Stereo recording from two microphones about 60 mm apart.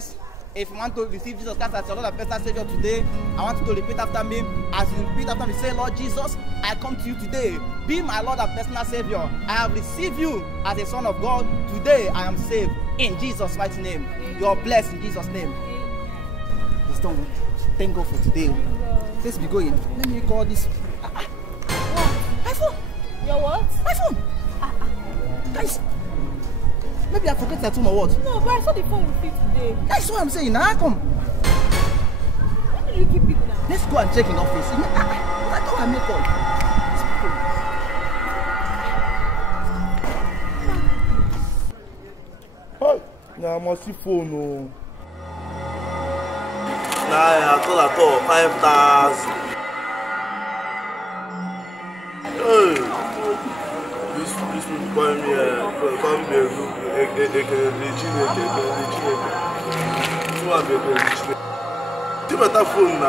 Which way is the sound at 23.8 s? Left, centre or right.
Centre.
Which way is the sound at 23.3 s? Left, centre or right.
Right.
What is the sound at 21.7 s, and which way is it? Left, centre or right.
Music, centre.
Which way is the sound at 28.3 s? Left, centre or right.
Right.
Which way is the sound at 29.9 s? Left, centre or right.
Centre.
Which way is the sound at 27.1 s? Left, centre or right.
Centre.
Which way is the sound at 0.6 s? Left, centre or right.
Centre.